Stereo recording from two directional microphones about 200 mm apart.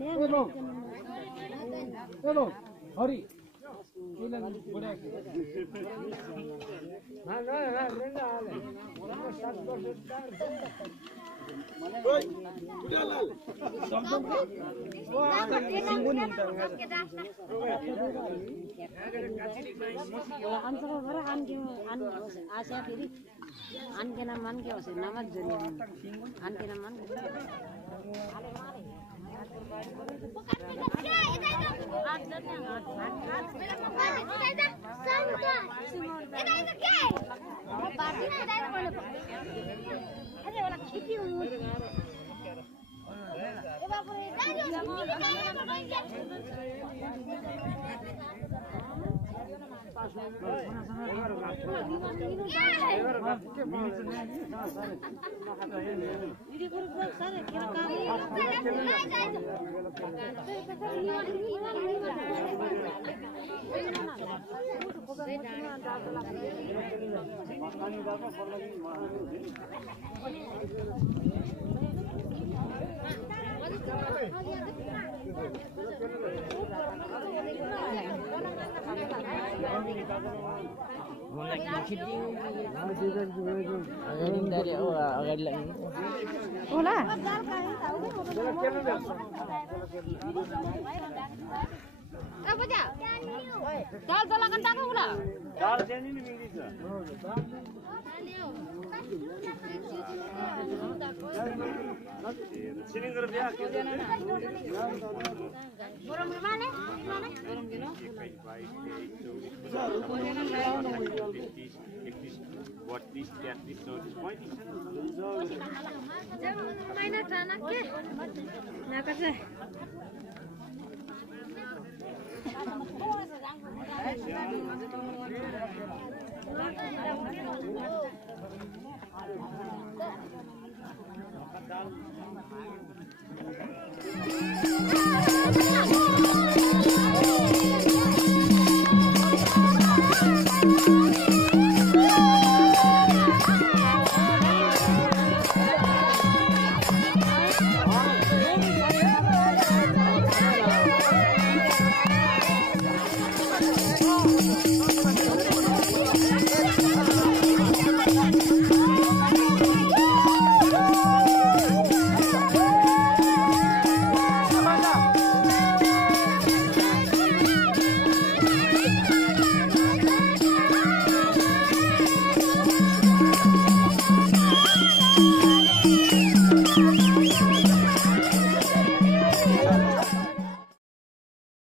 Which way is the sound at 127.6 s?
35° left (ahead or behind).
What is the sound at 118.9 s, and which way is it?
Speech, 55° right (ahead or behind).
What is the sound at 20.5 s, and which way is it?
Speech, 25° left (ahead or behind).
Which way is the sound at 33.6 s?
45° left (ahead or behind).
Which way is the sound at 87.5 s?
25° left (ahead or behind).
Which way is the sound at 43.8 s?
20° left (ahead or behind).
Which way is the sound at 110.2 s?
35° right (ahead or behind).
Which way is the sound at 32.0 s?
5° left (ahead or behind).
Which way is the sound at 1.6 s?
40° left (ahead or behind).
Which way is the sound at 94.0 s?
30° left (ahead or behind).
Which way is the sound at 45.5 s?
30° left (ahead or behind).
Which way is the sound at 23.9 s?
20° left (ahead or behind).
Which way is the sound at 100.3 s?
25° right (ahead or behind).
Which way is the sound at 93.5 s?
45° left (ahead or behind).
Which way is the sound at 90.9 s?
10° right (ahead or behind).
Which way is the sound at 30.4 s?
30° left (ahead or behind).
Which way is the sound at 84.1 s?
20° left (ahead or behind).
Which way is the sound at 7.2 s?
45° left (ahead or behind).